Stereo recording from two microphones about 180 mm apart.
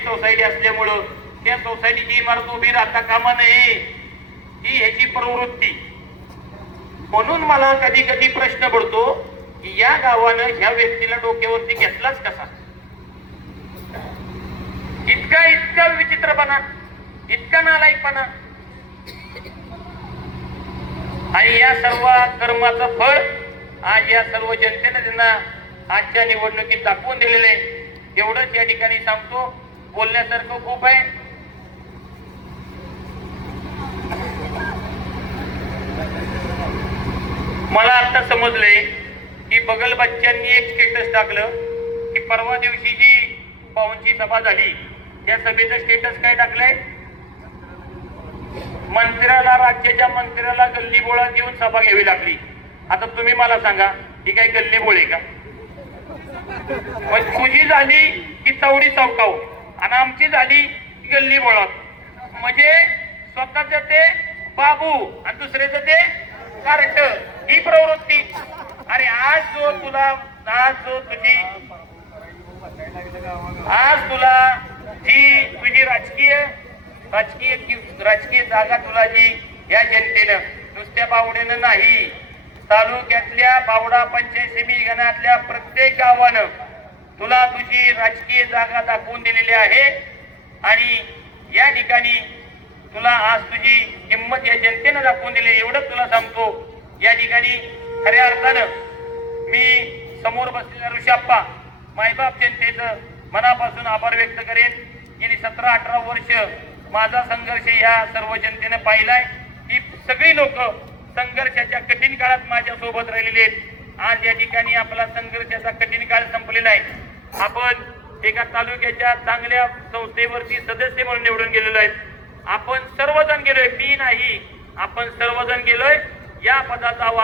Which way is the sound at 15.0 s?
15° right (ahead or behind).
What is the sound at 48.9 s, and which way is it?
A man's voice, 20° right (ahead or behind).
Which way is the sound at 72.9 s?
15° right (ahead or behind).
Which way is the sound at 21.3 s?
15° right (ahead or behind).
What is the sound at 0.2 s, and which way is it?
A man's voice, 15° right (ahead or behind).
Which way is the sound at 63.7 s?
15° right (ahead or behind).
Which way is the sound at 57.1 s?
15° right (ahead or behind).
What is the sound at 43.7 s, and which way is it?
A man's voice, 20° right (ahead or behind).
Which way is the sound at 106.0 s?
15° right (ahead or behind).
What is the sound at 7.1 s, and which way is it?
A man's voice, 15° right (ahead or behind).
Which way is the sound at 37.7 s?
10° right (ahead or behind).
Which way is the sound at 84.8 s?
15° right (ahead or behind).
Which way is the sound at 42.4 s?
15° right (ahead or behind).